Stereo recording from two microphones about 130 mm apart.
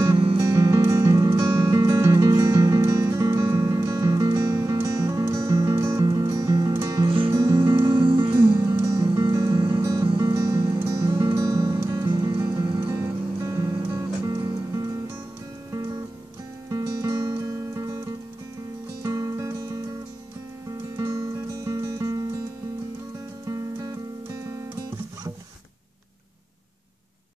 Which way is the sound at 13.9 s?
20° right (ahead or behind).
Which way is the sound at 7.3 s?
20° right (ahead or behind).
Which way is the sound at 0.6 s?
25° right (ahead or behind).